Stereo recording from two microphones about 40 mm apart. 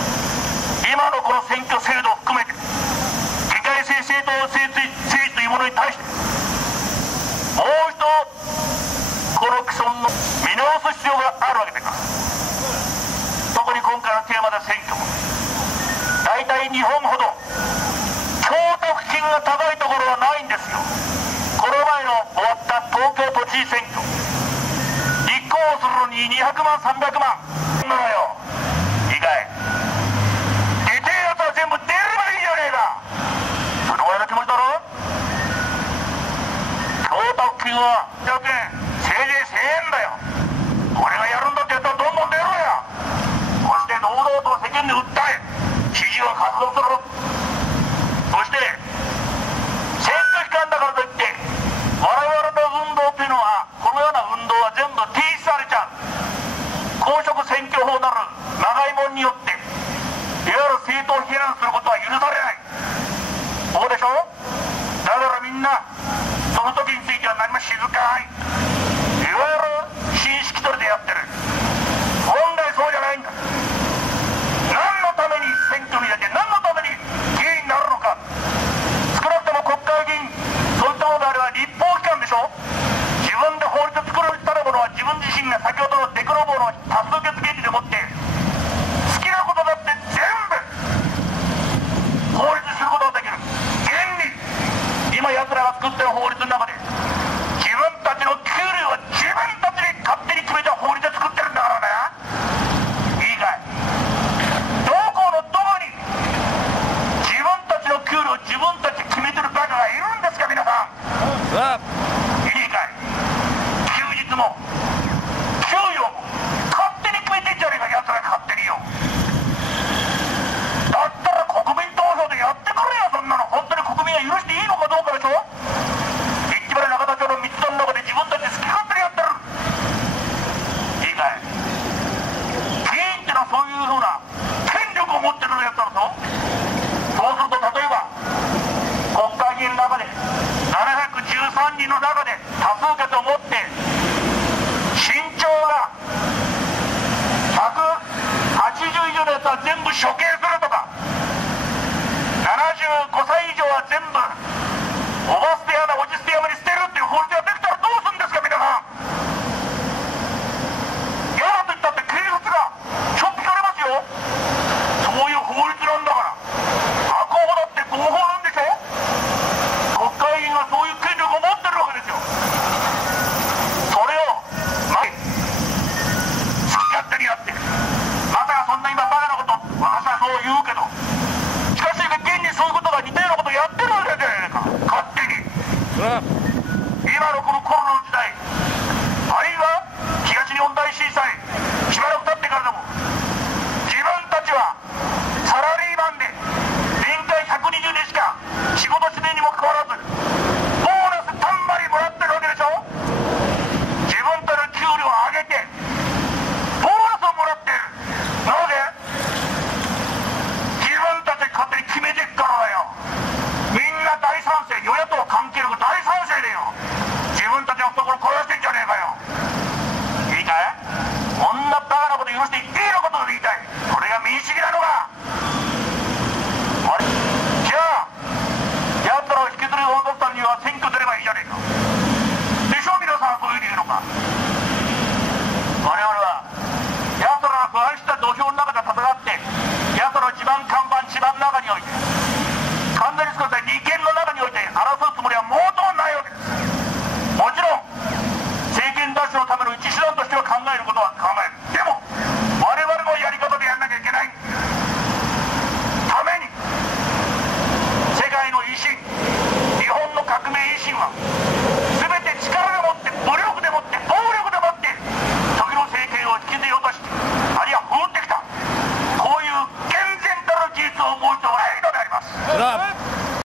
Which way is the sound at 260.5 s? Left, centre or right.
Right.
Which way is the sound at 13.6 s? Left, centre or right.
Centre.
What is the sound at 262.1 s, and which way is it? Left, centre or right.
Vehicle, right.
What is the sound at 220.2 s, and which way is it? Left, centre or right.
Vehicle, right.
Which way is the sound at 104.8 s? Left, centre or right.
Right.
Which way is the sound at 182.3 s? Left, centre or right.
Centre.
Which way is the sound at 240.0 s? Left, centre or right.
Right.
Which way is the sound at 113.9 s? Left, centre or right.
Right.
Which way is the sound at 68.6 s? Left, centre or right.
Centre.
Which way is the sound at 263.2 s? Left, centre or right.
Right.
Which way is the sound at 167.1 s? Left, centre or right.
Right.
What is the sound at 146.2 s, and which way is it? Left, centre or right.
Vehicle, centre.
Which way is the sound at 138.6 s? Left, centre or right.
Left.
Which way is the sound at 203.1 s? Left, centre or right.
Left.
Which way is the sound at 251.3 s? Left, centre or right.
Right.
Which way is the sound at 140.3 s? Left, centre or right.
Centre.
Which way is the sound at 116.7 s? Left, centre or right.
Right.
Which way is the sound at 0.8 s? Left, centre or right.
Centre.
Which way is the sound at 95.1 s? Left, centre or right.
Right.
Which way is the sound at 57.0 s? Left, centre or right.
Centre.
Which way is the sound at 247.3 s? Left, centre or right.
Right.